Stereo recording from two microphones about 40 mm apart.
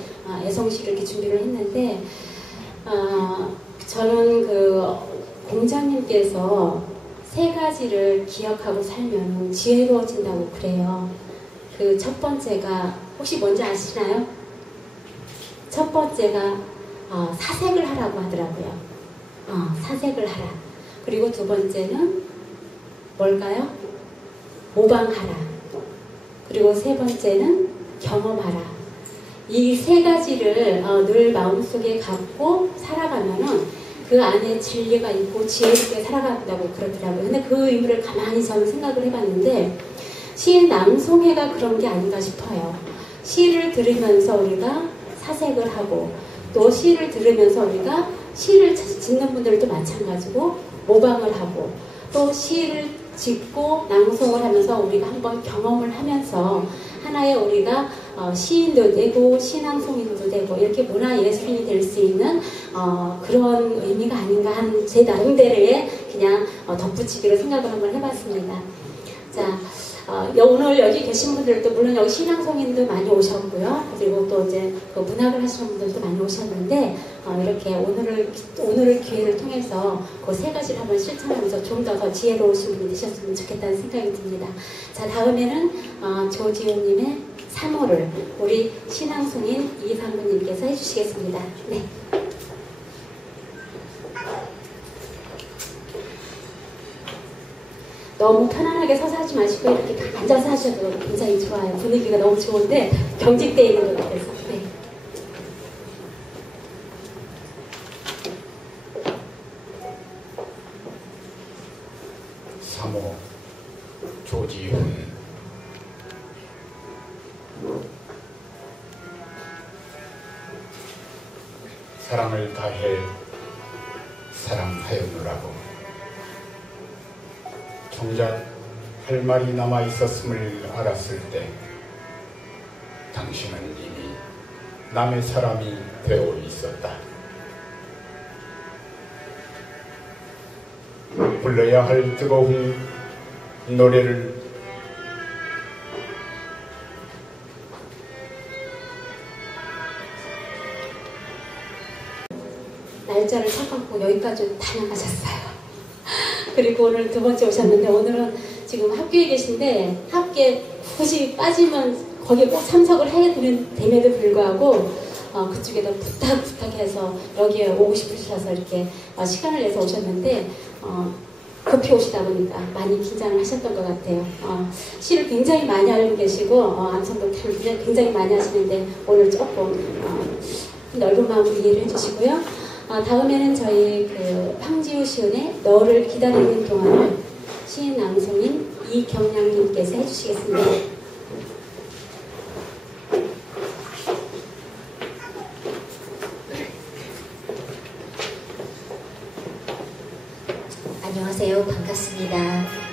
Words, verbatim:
아, 애송시 이렇게 준비를 했는데 아, 저는 그 공자님께서 세 가지를 기억하고 살면 지혜로워진다고 그래요. 그 첫 번째가 혹시 뭔지 아시나요? 첫 번째가 어, 사색을 하라고 하더라고요. 어, 사색을 하라. 그리고 두 번째는 뭘까요? 모방하라. 그리고 세 번째는 경험하라. 이 세 가지를 어, 늘 마음속에 갖고 살아가면은 그 안에 진리가 있고 지혜롭게 살아간다고 그러더라고요. 근데 그 의미를 가만히 저는 생각을 해봤는데 시의 낭송회가 그런 게 아닌가 싶어요. 시를 들으면서 우리가 사색을 하고 또 시를 들으면서 우리가 시를 짓는 분들도 마찬가지고 모방을 하고 또 시를 짓고 낭송을 하면서 우리가 한번 경험을 하면서 하나의 우리가 어, 시인도 되고 시낭송인도 되고 이렇게 문화예술인이 될 수 있는 어, 그런 의미가 아닌가 하는 제 나름대로의 그냥 어, 덧붙이기로 생각을 한번 해봤습니다. 자, 어, 오늘 여기 계신 분들도 물론 여기 시낭송인도 많이 오셨고요. 그리고 또 이제 그 문학을 하시는 분들도 많이 오셨는데 어, 이렇게 오늘을 오늘을 기회를 통해서 그 세 가지를 한번 실천하면서 좀 더 더 지혜로우신 분이 되셨으면 좋겠다는 생각이 듭니다. 자, 다음에는 어, 조지호님의 삼 호를 우리 신앙송인 이상근님께서 해주시겠습니다. 네. 너무 편안하게 서서 하지 마시고 이렇게 앉아서 하셔도 굉장히 좋아요. 분위기가 너무 좋은데 경직되어 있는 것 같아서. 네. 삼 호 조지훈. 사랑을 다해 사랑하였노라고. 정작 할 말이 남아 있었음을 알았을 때 당신은 이미 남의 사람이 되어 있었다. 불러야 할 뜨거운 노래를 날짜를 찾고 여기까지 다녀가셨어요. 그리고 오늘 두 번째 오셨는데 오늘은 지금 학교에 계신데 학교에 굳이 빠지면 거기에 꼭 참석을 해야 되는, 됨에도 불구하고 어, 그쪽에다 부탁 부탁해서 여기에 오고 싶으셔서 이렇게 어, 시간을 내서 오셨는데 어, 급히 오시다 보니까 많이 긴장을 하셨던 것 같아요. 어, 시를 굉장히 많이 알고 계시고 어, 암송도 굉장히 많이 하시는데 오늘 조금 어, 넓은 마음으로 이해를 해주시고요. 어, 다음에는 저희 그 황지우 시은의 너를 기다리는 동안을 시인 낭송인 이경량님께서 해주시겠습니다. 안녕하세요. 반갑습니다.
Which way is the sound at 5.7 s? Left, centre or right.
Centre.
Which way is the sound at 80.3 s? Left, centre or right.
Centre.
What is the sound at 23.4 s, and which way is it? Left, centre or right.
A woman's voice, centre.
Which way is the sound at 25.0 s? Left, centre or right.
Centre.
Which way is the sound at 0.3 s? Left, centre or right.
Centre.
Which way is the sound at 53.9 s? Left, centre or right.
Centre.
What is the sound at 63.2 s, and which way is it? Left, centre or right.
A woman's voice, centre.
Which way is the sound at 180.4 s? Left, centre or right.
Centre.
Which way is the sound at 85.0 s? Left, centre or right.
Centre.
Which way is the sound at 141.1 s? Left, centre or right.
Centre.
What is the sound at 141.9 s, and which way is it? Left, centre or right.
Speech, centre.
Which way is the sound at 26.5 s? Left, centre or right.
Centre.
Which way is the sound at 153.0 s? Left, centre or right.
Right.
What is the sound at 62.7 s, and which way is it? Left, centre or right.
A woman's voice, centre.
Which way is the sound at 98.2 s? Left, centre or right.
Centre.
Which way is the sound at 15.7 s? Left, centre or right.
Centre.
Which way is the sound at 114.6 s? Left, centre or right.
Centre.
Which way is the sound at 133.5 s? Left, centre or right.
Centre.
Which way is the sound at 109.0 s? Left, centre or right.
Centre.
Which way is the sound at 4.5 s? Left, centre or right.
Centre.